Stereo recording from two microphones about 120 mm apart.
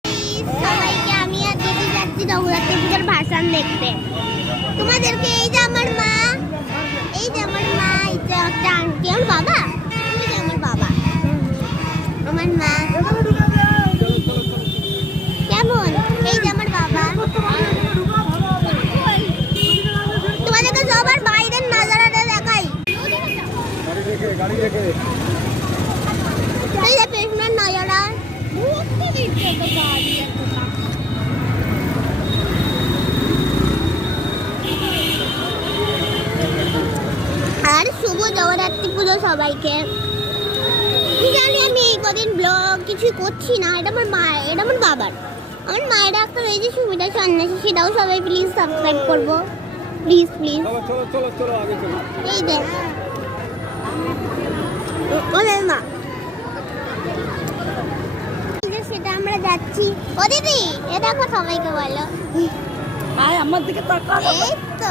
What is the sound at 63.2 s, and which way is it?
Speech, 45° right (ahead or behind).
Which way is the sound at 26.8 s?
25° right (ahead or behind).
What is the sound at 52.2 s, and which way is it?
Speech, 35° right (ahead or behind).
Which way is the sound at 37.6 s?
25° right (ahead or behind).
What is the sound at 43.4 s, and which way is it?
Speech, 40° right (ahead or behind).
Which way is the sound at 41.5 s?
55° right (ahead or behind).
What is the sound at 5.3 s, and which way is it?
Speech, centre (ahead or behind).